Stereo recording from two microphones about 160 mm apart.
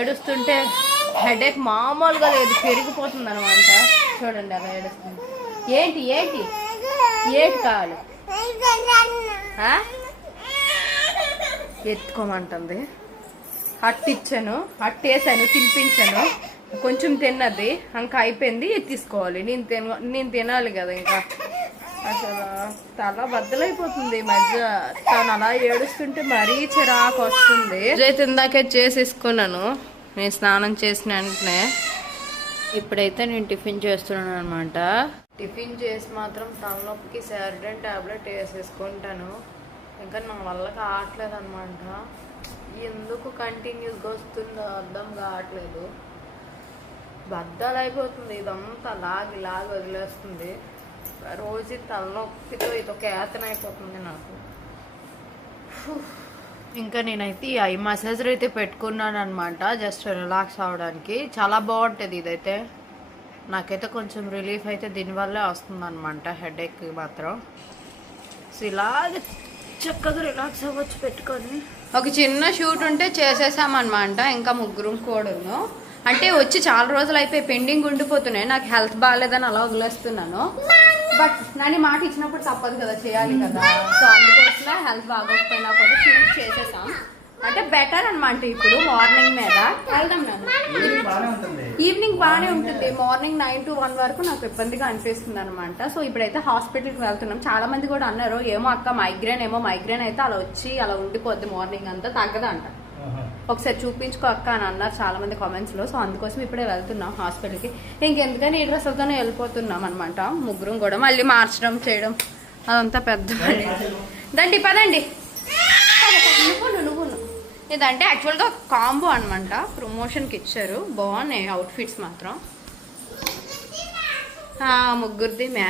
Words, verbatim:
ఏడుస్తుంటే హెడేక్ మామూలుగా లేదు, పెరిగిపోతుంది అనమాట. చూడండి అలా ఏడుస్తుంది. ఏంటి ఏంటి ఏంటి కావాలి ఎత్తుకోమంటుంది. హట్ ఇచ్చాను, హట్ వేసాను, తినిపించాను, కొంచెం తిన్నది, ఇంకా అయిపోయింది, ఎత్తిసుకోవాలి. నేను తిన నేను తినాలి కదా. ఇంకా అసలు తల బద్దలైపోతుంది ఈ మధ్య. తను అలా ఏడుస్తుంటే మరీ చిరాకు వస్తుంది. అయితే ఇందాకే చేసేసుకున్నాను నేను స్నానం చేసిన వెంటనే. ఇప్పుడైతే నేను టిఫిన్ చేస్తున్నాను అనమాట. టిఫిన్ చేసి మాత్రం తలనొప్పికి సారిడన్ టాబ్లెట్ వేసేసుకుంటాను. ఇంకా నా వల్ల కావట్లేదు అనమాట. ఎందుకు కంటిన్యూస్గా వస్తుందో అర్థం కావట్లేదు. బద్దలు అయిపోతుంది, ఇదంతా లాగి లాగి వదిలేస్తుంది. రోజు తలనొప్పితో ఇదొక యాతన అయిపోతుంది నాకు. ఇంకా నేనైతే ఈ ఐ మసాజర్ అయితే పెట్టుకున్నాను అనమాట, జస్ట్ రిలాక్స్ అవ్వడానికి. చాలా బాగుంటుంది ఇదైతే. నాకైతే కొంచెం రిలీఫ్ అయితే దీనివల్లే వస్తుంది అనమాట, హెడేక్ మాత్రం. సో ఇలాగే చక్కగా రిలాక్స్ అవ్వచ్చు పెట్టుకొని. ఒక చిన్న షూట్ ఉంటే చేసేసామన్నమాట. ఇంకా ముగ్గురం కూడాను. అంటే వచ్చి చాలా రోజులు అయిపోయి పెండింగ్ ఉండిపోతున్నాయి. నాకు హెల్త్ బాగాలేదని అలా వదిలేస్తున్నాను. బట్ నన్ను మాట ఇచ్చినప్పుడు తప్పదు కదా, చేయాలి కదా. సో అందుకోసమే హెల్త్ బాగోకపోయినా కూడా షూట్ చేసేసాం. అంటే బెటర్ అనమాట. ఇప్పుడు మార్నింగ్ మీద వెళ్దాం. నేను ఈవినింగ్ బాగానే ఉంటుంది, మార్నింగ్ నైన్ టు వన్ వరకు నాకు ఇబ్బందిగా అనిపిస్తుంది అనమాట. సో ఇప్పుడైతే హాస్పిటల్కి వెళ్తున్నాం. చాలా మంది కూడా అన్నారు, ఏమో అక్క మైగ్రేన్ ఏమో మైగ్రేన్ అయితే అలా వచ్చి అలా ఉండిపోద్ది మార్నింగ్ అంతా, తగ్గదంట, ఒకసారి చూపించుకో అక్క అని అన్నారు చాలా మంది కామెంట్స్ లో. సో అందుకోసం ఇప్పుడే వెళ్తున్నాం హాస్పిటల్కి. ఇంకెందుకని ఈ డ్రెస్సులతోనే వెళ్ళిపోతున్నాం అనమాట ముగ్గురం కూడా. మళ్ళీ మార్చడం చేయడం అదంతా పెద్ద దండి పదండి. నువ్వు నువ్వు ఇదంటే యాక్చువల్గా కాంబో అనమాట, ప్రమోషన్కి ఇచ్చారు. బాగున్నాయి అవుట్ఫిట్స్ మాత్రం. ముగ్గురిది మ్యాచ్.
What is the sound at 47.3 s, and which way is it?
A woman's voice, 15° left (ahead or behind).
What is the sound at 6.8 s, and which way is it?
Baby cry, 10° left (ahead or behind).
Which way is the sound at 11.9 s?
15° left (ahead or behind).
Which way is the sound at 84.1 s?
5° right (ahead or behind).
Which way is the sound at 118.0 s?
10° left (ahead or behind).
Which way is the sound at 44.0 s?
15° left (ahead or behind).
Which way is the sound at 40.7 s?
10° left (ahead or behind).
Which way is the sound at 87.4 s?
15° left (ahead or behind).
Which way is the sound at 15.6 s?
60° left (ahead or behind).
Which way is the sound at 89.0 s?
10° left (ahead or behind).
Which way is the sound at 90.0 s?
45° left (ahead or behind).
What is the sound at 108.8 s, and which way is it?
A woman's voice, 5° left (ahead or behind).